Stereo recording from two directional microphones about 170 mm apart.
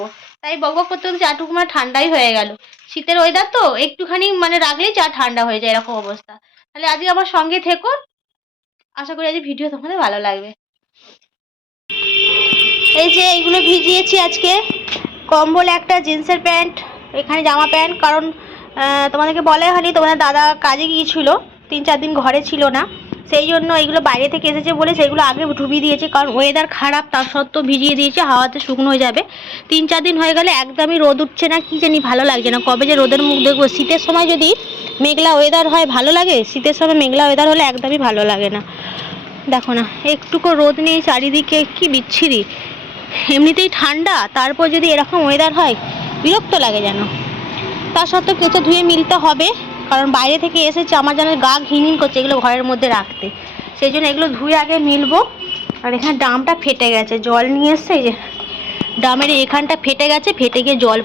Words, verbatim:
তাই বক বক করতে করতে চাটুকু মানে ঠান্ডাই হয়ে গেল। শীতের ওয়েদার তো একটুখানি মানে রাখলেই চা ঠান্ডা হয়ে যায়, এরকম অবস্থা। তাহলে আজকে আমার সঙ্গে থেকো, আশা করি আজ ভিডিও তোমাদের ভালো লাগবে। এই যে এইগুলো ভিজিয়েছি আজকে, কম্বল, একটা জিন্সের প্যান্ট, এখানে জামা প্যান্ট। কারণ তোমাদেরকে বলা হয়নি, তোমাদের দাদা কাজে গিয়েছিল, তিন চার দিন ঘরে ছিল না, সেই জন্য এইগুলো বাইরে থেকে এসেছে বলে সেগুলো আগে ডুবিয়ে দিয়েছে। কারণ ওয়েদার খারাপ, তার সত্ত্বেও ভিজিয়ে দিয়েছে, হাওয়াতে শুকনো হয়ে যাবে। তিন চার দিন হয়ে গেলে একদমই রোদ উঠছে না, কি জানি ভালো লাগছে না। কবে যে রোদের মুখ দেখবো। শীতের সময় যদি মেঘলা ওয়েদার হয় ভালো লাগে, শীতের সময় মেঘলা ওয়েদার হলে একদমই ভালো লাগে না। দেখো না, একটুকু রোদ নেই চারিদিকে, কি বিচ্ছিরি। এমনিতেই ঠান্ডা, তারপর যদি এরকম ওয়েদার হয় বিরক্ত লাগে যেন। তার সত্ত্বেও কেচে ধুয়ে মিলতে হবে, কারণ বাইরে থেকে এসেছে, আমার যেন গা ঘিনঘিন করছে এগুলো ঘরের মধ্যে রাখতে। সেই জন্য এগুলো ধুয়ে আগে মিলবো। আর এখানে ড্রামটা ফেটে গেছে, জল নিয়ে এসছে, এই যে ড্রামের এখানটা ফেটে গেছে, ফেটে গিয়ে জল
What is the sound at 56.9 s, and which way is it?
Speech, 15° right (ahead or behind).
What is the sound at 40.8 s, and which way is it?
Speech, 15° right (ahead or behind).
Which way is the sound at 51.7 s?
Centre (ahead or behind).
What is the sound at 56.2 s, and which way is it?
Speech, 20° right (ahead or behind).